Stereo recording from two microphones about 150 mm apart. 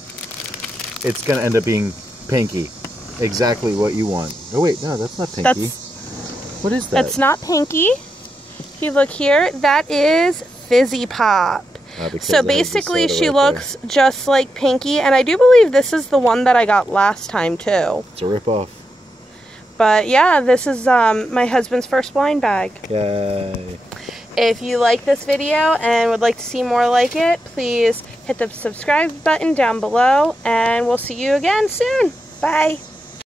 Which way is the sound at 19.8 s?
5° left (ahead or behind).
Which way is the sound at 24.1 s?
Centre (ahead or behind).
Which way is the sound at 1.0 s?
15° right (ahead or behind).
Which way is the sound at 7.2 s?
20° left (ahead or behind).